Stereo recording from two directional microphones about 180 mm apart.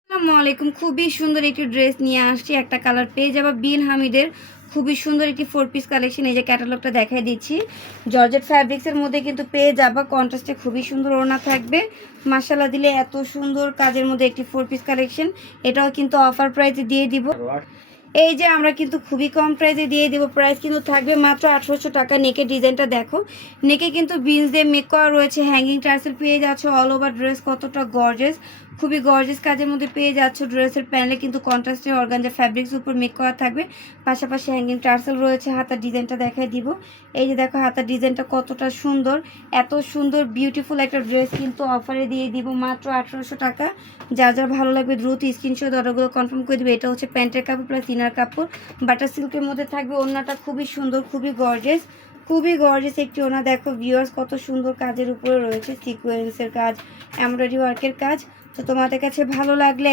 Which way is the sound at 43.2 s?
20° left (ahead or behind).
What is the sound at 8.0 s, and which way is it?
A woman's voice, 30° left (ahead or behind).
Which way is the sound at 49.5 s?
10° left (ahead or behind).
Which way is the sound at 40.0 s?
45° left (ahead or behind).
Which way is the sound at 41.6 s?
5° left (ahead or behind).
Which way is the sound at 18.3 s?
45° left (ahead or behind).